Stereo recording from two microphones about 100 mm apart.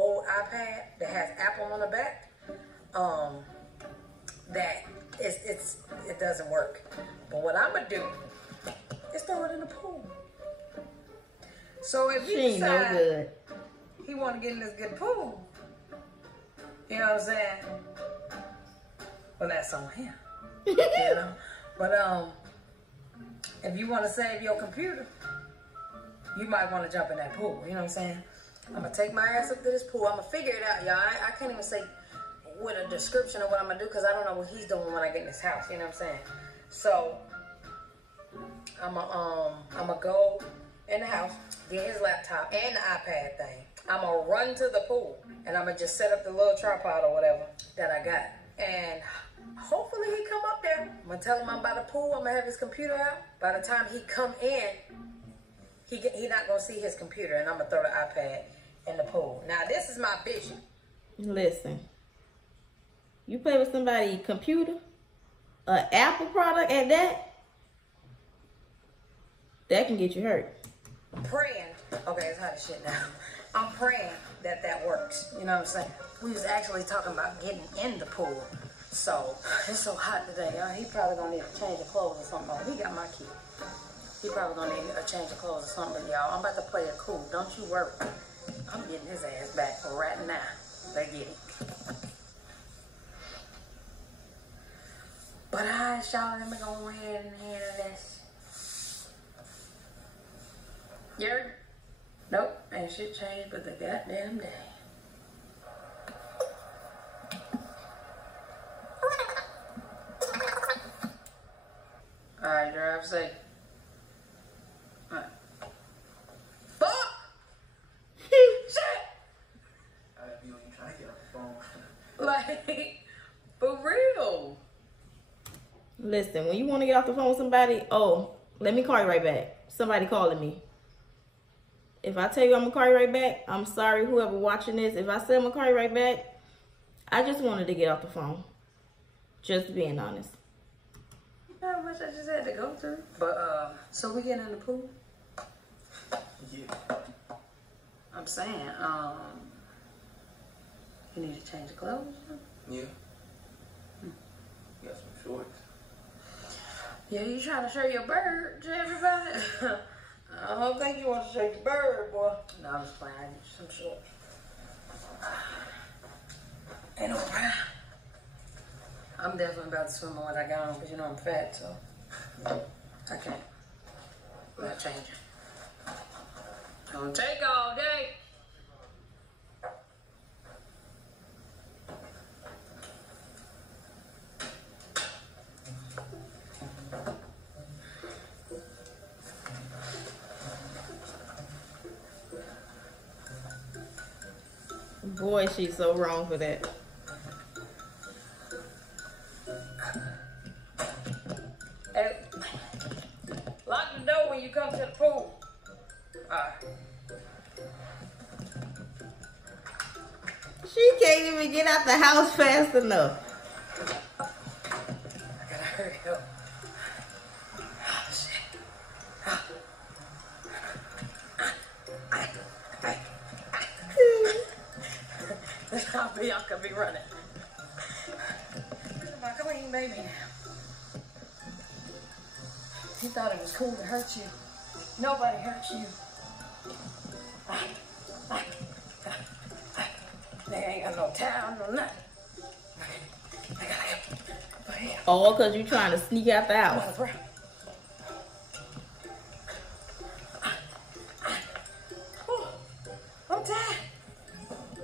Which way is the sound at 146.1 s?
20° right (ahead or behind).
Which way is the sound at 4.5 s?
20° right (ahead or behind).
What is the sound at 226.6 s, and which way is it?
Dishes, 20° right (ahead or behind).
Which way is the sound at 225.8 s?
25° right (ahead or behind).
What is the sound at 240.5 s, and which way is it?
Speech, 20° right (ahead or behind).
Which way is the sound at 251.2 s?
20° right (ahead or behind).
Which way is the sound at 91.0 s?
20° right (ahead or behind).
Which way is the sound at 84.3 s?
15° right (ahead or behind).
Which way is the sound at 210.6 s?
Centre (ahead or behind).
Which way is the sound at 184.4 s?
20° right (ahead or behind).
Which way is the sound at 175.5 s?
20° right (ahead or behind).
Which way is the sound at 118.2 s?
5° right (ahead or behind).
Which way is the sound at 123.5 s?
15° right (ahead or behind).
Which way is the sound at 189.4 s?
15° right (ahead or behind).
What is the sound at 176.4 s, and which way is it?
Speech, 15° right (ahead or behind).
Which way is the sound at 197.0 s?
10° right (ahead or behind).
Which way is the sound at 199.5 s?
20° right (ahead or behind).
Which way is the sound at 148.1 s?
25° right (ahead or behind).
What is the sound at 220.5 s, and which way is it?
Music, 20° right (ahead or behind).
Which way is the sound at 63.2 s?
Centre (ahead or behind).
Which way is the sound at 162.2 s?
20° right (ahead or behind).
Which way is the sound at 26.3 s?
20° right (ahead or behind).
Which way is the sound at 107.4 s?
15° right (ahead or behind).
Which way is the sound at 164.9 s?
15° right (ahead or behind).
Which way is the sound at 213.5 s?
15° right (ahead or behind).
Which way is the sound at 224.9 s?
15° right (ahead or behind).